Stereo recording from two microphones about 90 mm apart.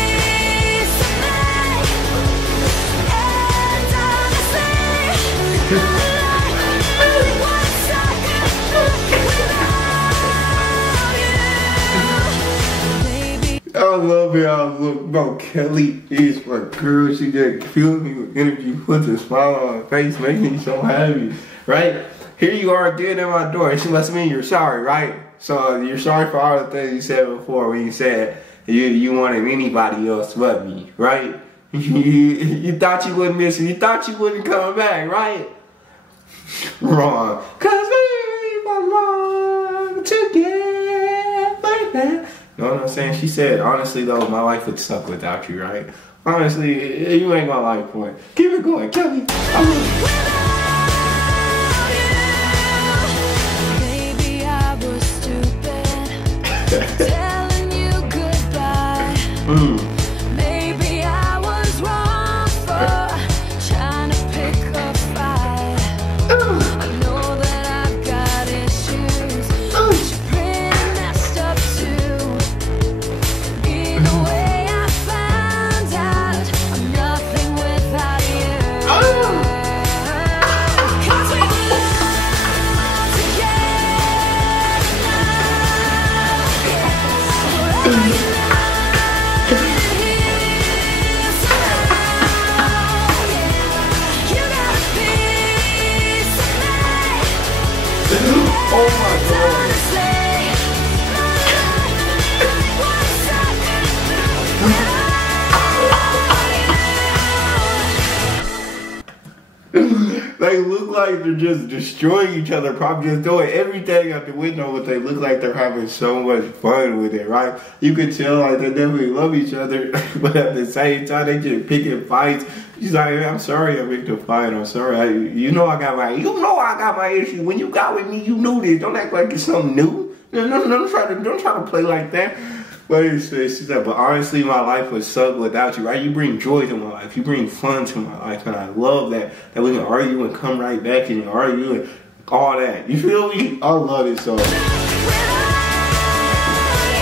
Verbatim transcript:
I love it. I love, bro. Kelly is my girl. She just kills me with energy, puts a smile on my face, making me so happy. Right? Here you are getting in my door, and she must mean you're sorry, right? So you're sorry for all the things you said before when you said you you wanted anybody else but me, right? you, you thought you wouldn't miss it. You thought you wouldn't come back, right? Wrong. Cause we belong together. You know what I'm saying? She said, honestly though, my life would suck without you, right? Honestly, you ain't my life point. Keep it going, Kelly. I love you. Baby, I was stupid. Telling you goodbye. Mm. Maybe I was wrong for trying to pick a fight. Uh. I know that I've got issues, uh. but you're pretty messed up too. Either way, I found out I'm nothing without you. Uh. Cause we belong together now. Wherever you oh my God. They look like they're just destroying each other, probably just throwing everything out the window, but they look like they're having so much fun with it, right? You can tell like they definitely love each other, but at the same time they just picking fights. She's like, I'm sorry I picked a fight. I'm sorry. I, you know I got my, you know I got my issue. When you got with me, you knew this. Don't act like it's something new. No, no, no, don't try to, don't try to play like that. But it's, it's, she said, but honestly, my life would suck without you, right? You bring joy to my life. You bring fun to my life, and I love that. That we can argue and come right back and argue and all that. You feel me? I love it so.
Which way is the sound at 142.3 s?
20° right (ahead or behind).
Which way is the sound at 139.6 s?
15° right (ahead or behind).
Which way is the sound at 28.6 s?
20° right (ahead or behind).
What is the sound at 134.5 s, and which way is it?
A man's voice, 15° right (ahead or behind).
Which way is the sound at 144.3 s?
40° left (ahead or behind).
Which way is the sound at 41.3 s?
10° right (ahead or behind).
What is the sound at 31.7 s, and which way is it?
A man's voice, 20° right (ahead or behind).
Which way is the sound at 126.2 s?
15° right (ahead or behind).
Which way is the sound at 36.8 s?
20° right (ahead or behind).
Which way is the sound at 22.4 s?
20° right (ahead or behind).